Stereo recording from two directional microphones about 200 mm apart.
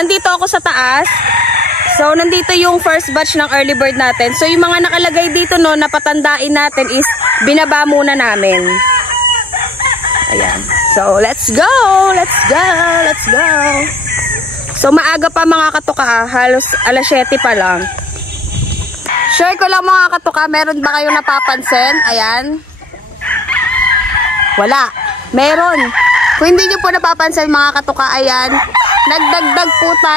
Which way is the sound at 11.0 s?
5° right (ahead or behind).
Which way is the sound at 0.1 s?
5° right (ahead or behind).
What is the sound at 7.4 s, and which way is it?
Fowl, 5° right (ahead or behind).